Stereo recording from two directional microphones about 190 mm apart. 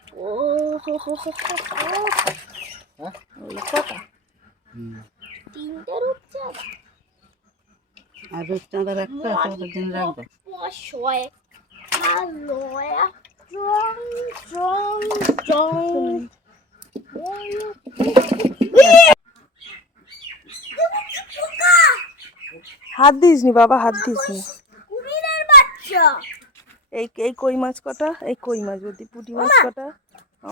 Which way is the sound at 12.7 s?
45° left (ahead or behind).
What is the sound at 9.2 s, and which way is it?
Speech, 35° right (ahead or behind).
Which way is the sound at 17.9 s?
30° right (ahead or behind).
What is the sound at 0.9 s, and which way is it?
Speech, 30° right (ahead or behind).